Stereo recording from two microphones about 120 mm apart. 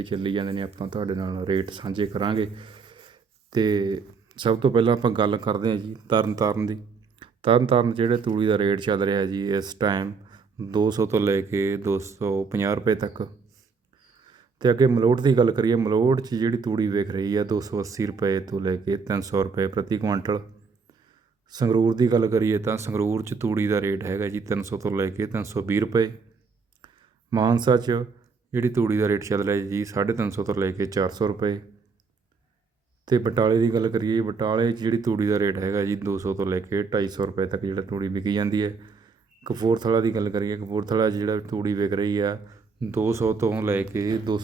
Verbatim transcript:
ਚੱਲੀ ਜਾਂਦੇ ਨੇ, ਆਪਾਂ ਤੁਹਾਡੇ ਨਾਲ ਰੇਟ ਸਾਂਝੇ ਕਰਾਂਗੇ। ਅਤੇ ਸਭ ਤੋਂ ਪਹਿਲਾਂ ਆਪਾਂ ਗੱਲ ਕਰਦੇ ਹਾਂ ਜੀ ਤਰਨ ਤਾਰਨ ਦੀ। ਤਰਨ ਤਾਰਨ ਜਿਹੜੇ ਤੂੜੀ ਦਾ ਰੇਟ ਚੱਲ ਰਿਹਾ ਜੀ ਇਸ ਟਾਈਮ ਦੋ ਸੌ ਤੋਂ ਲੈ ਕੇ ਦੋ ਸੌ ਪੰਜਾਹ ਰੁਪਏ ਤੱਕ। ਅਤੇ ਅੱਗੇ ਮਲੋਟ ਦੀ ਗੱਲ ਕਰੀਏ, ਮਲੋਟ 'ਚ ਜਿਹੜੀ ਤੂੜੀ ਵਿਕ ਰਹੀ ਹੈ ਦੋ ਸੌ ਅੱਸੀ ਰੁਪਏ ਤੋਂ ਲੈ ਕੇ ਤਿੰਨ ਸੌ ਰੁਪਏ ਪ੍ਰਤੀ ਕੁਆਂਟਲ। ਸੰਗਰੂਰ ਦੀ ਗੱਲ ਕਰੀਏ ਤਾਂ ਸੰਗਰੂਰ 'ਚ ਤੂੜੀ ਦਾ ਰੇਟ ਹੈਗਾ ਜੀ ਤਿੰਨ ਸੌ ਤੋਂ ਲੈ ਕੇ ਤਿੰਨ ਸੌ ਵੀਹ ਰੁਪਏ। ਮਾਨਸਾ 'ਚ ਜਿਹੜੀ ਤੂੜੀ ਦਾ ਰੇਟ ਚੱਲ ਰਿਹਾ ਜੀ ਸਾਢੇ ਤਿੰਨ ਸੌ ਤੋਂ ਲੈ ਕੇ ਚਾਰ ਸੌ ਰੁਪਏ। ਅਤੇ ਬਟਾਲੇ ਦੀ ਗੱਲ ਕਰੀਏ, ਬਟਾਲੇ 'ਚ ਜਿਹੜੀ ਤੂੜੀ ਦਾ ਰੇਟ ਹੈਗਾ ਜੀ ਦੋ ਸੌ ਤੋਂ ਲੈ ਕੇ ਢਾਈ ਸੌ ਰੁਪਏ ਤੱਕ ਜਿਹੜਾ ਤੂੜੀ ਵਿਕੀ ਜਾਂਦੀ ਹੈ। ਕਪੂਰਥਲਾ ਦੀ ਗੱਲ ਕਰੀਏ, ਕਪੂਰਥਲਾ 'ਚ ਜਿਹੜਾ ਤੂੜੀ ਵਿਕ ਰਹੀ ਆ ਦੋ ਸੌ ਤੋਂ ਲੈ ਕੇ ਦੋ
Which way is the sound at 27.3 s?
35° right (ahead or behind).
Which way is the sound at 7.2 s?
50° right (ahead or behind).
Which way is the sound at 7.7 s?
50° right (ahead or behind).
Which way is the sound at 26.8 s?
45° right (ahead or behind).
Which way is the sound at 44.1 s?
35° right (ahead or behind).